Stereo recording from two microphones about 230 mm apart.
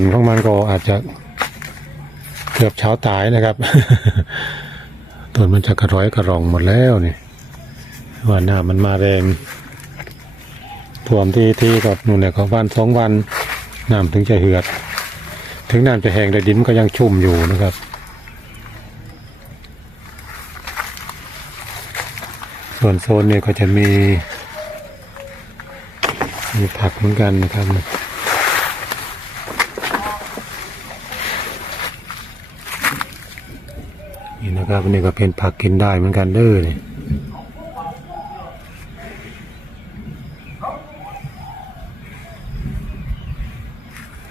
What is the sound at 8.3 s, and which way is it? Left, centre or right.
Speech, right.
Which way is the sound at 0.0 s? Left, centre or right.
Centre.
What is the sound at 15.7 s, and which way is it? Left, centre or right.
Speech, centre.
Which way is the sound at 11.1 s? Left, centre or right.
Centre.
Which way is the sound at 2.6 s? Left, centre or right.
Centre.